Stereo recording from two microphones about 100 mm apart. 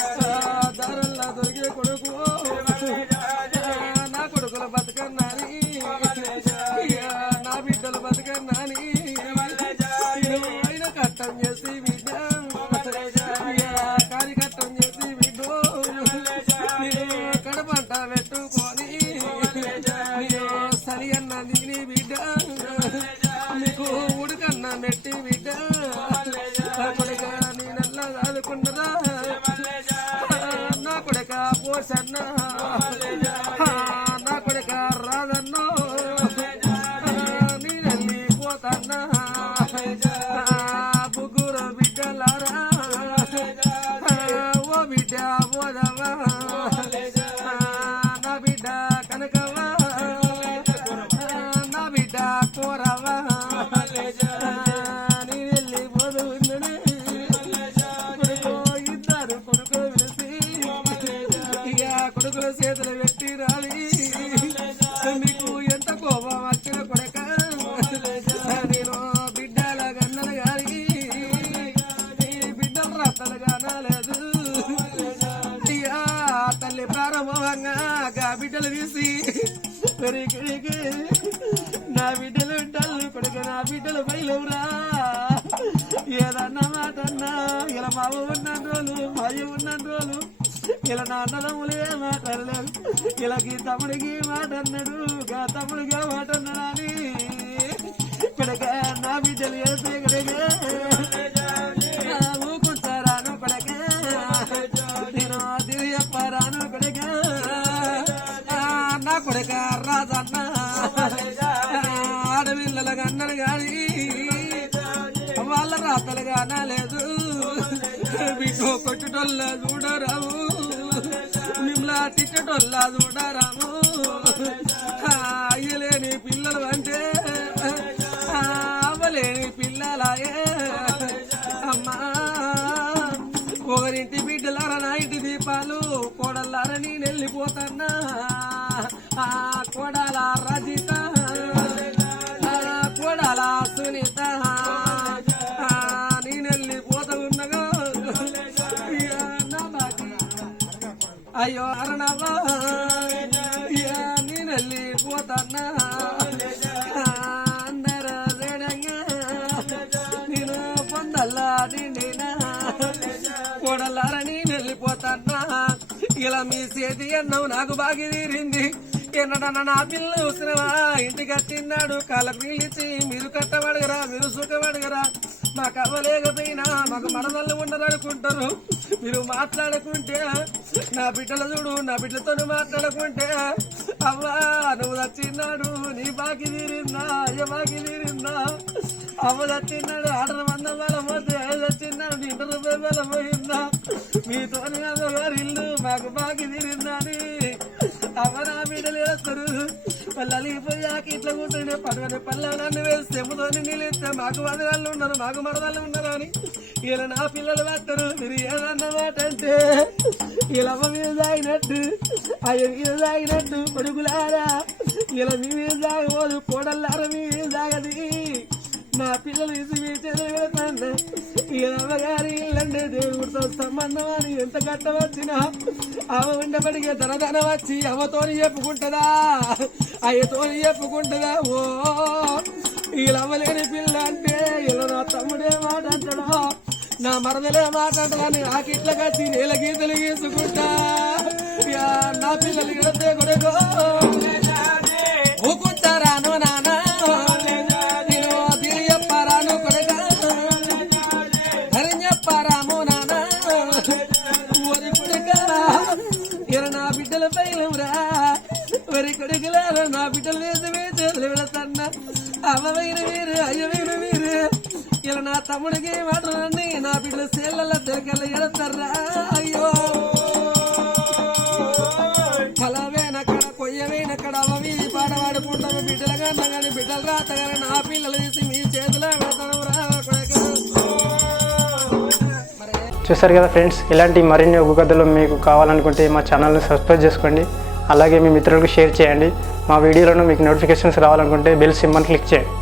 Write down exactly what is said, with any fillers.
దారుల్లో దొరికే కొడుకు నా కొడుకుల బతుకన్నాని నా బిడ్డలు బతుకన్నాని ఆయన కట్టం చేసి బిడ్డ కాని కట్టం చేసి బిడ్డ కడపంట పెట్టుకొని సరి అన్న నీ బిడ్డ నీకు ఉడికన్న మెట్టి బిడ్డ కొడుక నీ నల్ల దాదుకున్నదా నా కొడుక పోసన్న నా కొడుక రాదన్నో నీ నల్లి పోతన్నా ముగ్గురు బిడ్డలారా ఓ బిడ్డ పోదవా నా బిడ్డ కనకవా నా బిడ్డ కోరవా నీ వెళ్ళి పోదు ఇద్దరు కొడుకులు పిలిచి ఇక కొడుకుల చేతులు పెట్టి రాలి మీకు ఎంత కోపం వచ్చిన కొడక నేను బిడ్డల గన్నలు గారి బిడ్డలు రత్తలు కానలేదు ఇక తల్లి ప్రారంభంగా బిడ్డలు తీసి నా బిడ్డలు ఉంటారు కొడుక నా బిడ్డలు బయలురా ఏదన్నా మాట అన్నా ఇలా మావ ఉన్న రోజులు మాయ ఉన్న రోజులు ఇలా నా అన్నదమ్ములే మాట్లాడలేదు ఇలాకి తమ్ముడికి మాట అన్నాడు గా తమ్ముడిగా మాట అన్నాడు అని కొడక నా బిడ్డలు వేస్తే కడగా ఊకుంటారాను కొడక నేను తిరిగి చెప్పరాను కొడక నా కొడక రాజన్న ఆడపిల్లలకు అన్నలు కానీ వాళ్ళ రాతలు కానలేదు మీకు కొట్టుటోళ్ళ చూడరాము మిమ్మల్ని తిట్టటోళ్ళ చూడరాము అయ్యలేని పిల్లలు అంటే అవ్వలేని పిల్లలాయే అమ్మా ఒకరింటి బిడ్డలారా నా ఇంటి దీపాలు కోడల్లారా నేను వెళ్ళిపోతాన్నా ఆ కోడాల రజిత కోడాల సునీత నేను వెళ్ళిపోతా ఉన్నగా అయ్యో అరణవా నేను వెళ్ళిపోతాన్నా అందరూ రేడంగా నేను పొందల్లా నిండినా కోడల్లారా నేను వెళ్ళిపోతాన్నా ఇలా మీ చేతి అన్నం నాకు బాగా తీరింది ఎన్నడన్నా నా పిల్లలు వచ్చినవా ఇంటికి వచ్చిన్నాడు కాళ్ళకు నీళ్ళిచ్చి మీరు కట్టబడగరా మీరు సుఖపడగరా మాకు అవ్వలేకపోయినా మాకు మనదళ్ళు ఉండరనుకుంటారు మీరు మాట్లాడుకుంటే నా బిడ్డల చూడు నా బిడ్డలతో మాట్లాడుకుంటే అవ్వా నువ్వు వచ్చిన్నాడు నీ బాకి తీరిందా అయ్య బాకి తీరిందా అవ్వ వచ్చిన్నాడు ఆర్డర్ వంద వేల పోతే ఐదు వచ్చిన్నాడు ఇంటి రూపాయి వేల పోయిందా మీతో గారి ఇల్లు మాకు బాకి తీరిందా అని అవ్వ నా బిడ్డలు వేస్తారు వాళ్ళు అలిగిపోయాక ఇట్లా కూర్చొని పడవని పల్లెలన్నీ వేస్తే ఎమ్ముతోని నీళ్ళిస్తే మాకు వదగాళ్ళు ఉన్నారు మాకు మరదాళ్ళు ఉన్నారు అని ఇలా నా పిల్లలు వేస్తారు మీరు ఏదన్నమాట అంటే ఇలా అమ్మ మీద తాగినట్టు అయ్య మీద తాగినట్టు కొడుకులారా ఇలా మీ మీద తాగబోదు కోడల్లారా మీ మీద తాగది నా పిల్లలు ఇసి మీ చదివేస్తాను ఈ అమ్మగారి ఇల్లంటే దేవుడితో సంబంధం అని ఎంత కట్టవచ్చినా అమ్మ ఉండబడికే ధనధన వచ్చి అమ్మతోని చెప్పుకుంటుందా అయ్యతోని చెప్పుకుంటుందా ఓ వీళ్ళవ్వలేని పిల్ల అంటే ఇలా నా తమ్ముడే మాట అంటాడో నా మరదలే మాట అంట కానీ ఆకిట్ల కట్టి నీళ్ళ గీతలు గీసుకుంటా నా పిల్లలు గడితే కొడుకో ఊకుంటారాను నానా నా బిడ్డల పైలంరా వరి కొడుకులారా నా బిడ్డలు వేసమే చేతులు పెడతాన్నా అమ్మవైన వీరు అయ్యవైన వీరు ఇలా నా తమ్ముడికి మాటలన్నీ నా బిడ్డల సేళ్ళ తెరకల్ల ఎడతారా అయ్యో కలవేన కడ కొయ్యవేన కడ అవి పాట పాడుకుంటాము బిడ్డలు కన్నా కానీ బిడ్డలు రాతగానే నా పిల్లలు వేసి మీ చేతిలో పెడతాను రా చూస్తారు కదా ఫ్రెండ్స్, ఇలాంటి మరిన్ని ఒగ్గు కథలు మీకు కావాలనుకుంటే మా ఛానల్ని సబ్స్క్రైబ్ చేసుకోండి. అలాగే మీ మిత్రులకు షేర్ చేయండి. మా వీడియోలను మీకు నోటిఫికేషన్స్ రావాలనుకుంటే బెల్ సింబల్ క్లిక్ చేయండి.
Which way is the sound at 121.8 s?
5° left (ahead or behind).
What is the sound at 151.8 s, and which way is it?
Music, centre (ahead or behind).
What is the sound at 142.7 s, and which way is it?
Music, 15° left (ahead or behind).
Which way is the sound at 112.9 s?
5° left (ahead or behind).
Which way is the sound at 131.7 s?
Centre (ahead or behind).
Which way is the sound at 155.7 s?
Centre (ahead or behind).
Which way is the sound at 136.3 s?
10° left (ahead or behind).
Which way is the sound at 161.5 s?
Centre (ahead or behind).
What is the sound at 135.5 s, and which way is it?
Music, centre (ahead or behind).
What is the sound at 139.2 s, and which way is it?
Music, 5° left (ahead or behind).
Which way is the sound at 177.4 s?
25° left (ahead or behind).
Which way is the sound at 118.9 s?
5° left (ahead or behind).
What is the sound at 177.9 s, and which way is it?
Speech, centre (ahead or behind).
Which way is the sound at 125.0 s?
5° left (ahead or behind).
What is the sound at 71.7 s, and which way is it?
Music, centre (ahead or behind).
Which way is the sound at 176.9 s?
5° left (ahead or behind).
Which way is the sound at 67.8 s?
Centre (ahead or behind).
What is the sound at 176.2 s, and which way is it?
Speech, centre (ahead or behind).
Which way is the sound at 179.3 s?
20° left (ahead or behind).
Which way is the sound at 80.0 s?
Centre (ahead or behind).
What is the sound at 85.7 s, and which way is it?
Music, centre (ahead or behind).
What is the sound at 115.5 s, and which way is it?
Music, 10° left (ahead or behind).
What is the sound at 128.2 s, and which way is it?
Music, 15° left (ahead or behind).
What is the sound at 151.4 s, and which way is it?
Speech, 15° left (ahead or behind).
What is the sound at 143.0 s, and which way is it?
Music, 5° left (ahead or behind).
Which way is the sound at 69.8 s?
10° left (ahead or behind).